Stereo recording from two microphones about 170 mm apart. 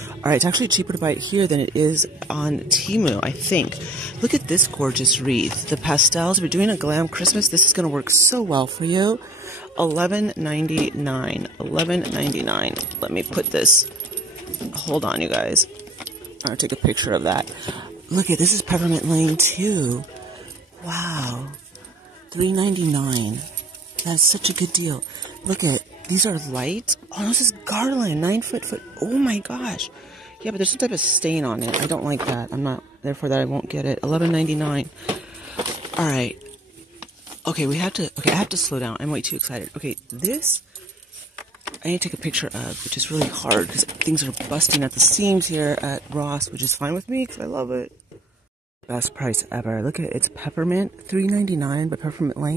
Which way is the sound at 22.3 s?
30° right (ahead or behind).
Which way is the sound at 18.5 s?
10° right (ahead or behind).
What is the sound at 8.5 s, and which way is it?
Speech, 25° right (ahead or behind).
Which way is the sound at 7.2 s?
Centre (ahead or behind).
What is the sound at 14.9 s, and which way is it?
Speech, 5° right (ahead or behind).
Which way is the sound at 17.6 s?
25° right (ahead or behind).